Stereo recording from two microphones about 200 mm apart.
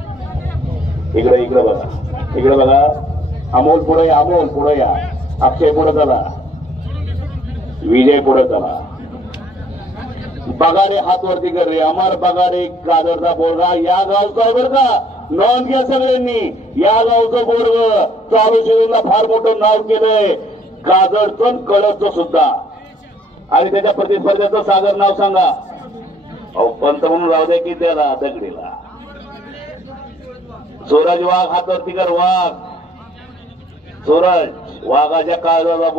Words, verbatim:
इकडे इकडे बघा इकडे बघा अमोल पुढे या अमोल पुढे या अक्षय पुढे चला विजय पुढे चला बगाडे हात वरती कर रे अमर बगाडे गाजरचा बोर्गा या गावचा आहे बरं का नोंद घ्या सगळ्यांनी या गावचं बोर्ग चालू शिरूरला फार मोठं नाव केलंय गाजरचं कळसचं सुद्धा आणि त्याच्या प्रतिस्पर्ध्याचं सागर नाव सांगा अहो पंत म्हणून राहू द्या की त्याला दगडीला सूरज वाघ हात वरती कर वाघ सूरज वाघाच्या काळजाला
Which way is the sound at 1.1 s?
30° left (ahead or behind).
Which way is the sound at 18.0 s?
35° left (ahead or behind).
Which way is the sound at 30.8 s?
40° left (ahead or behind).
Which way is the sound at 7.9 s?
35° left (ahead or behind).